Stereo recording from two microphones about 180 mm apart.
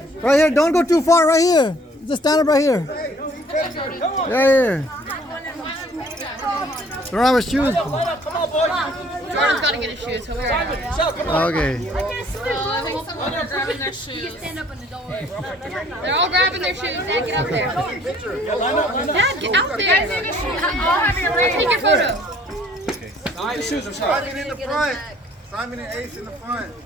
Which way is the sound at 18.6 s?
40° left (ahead or behind).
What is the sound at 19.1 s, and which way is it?
Speech, 85° right.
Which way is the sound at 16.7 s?
85° right.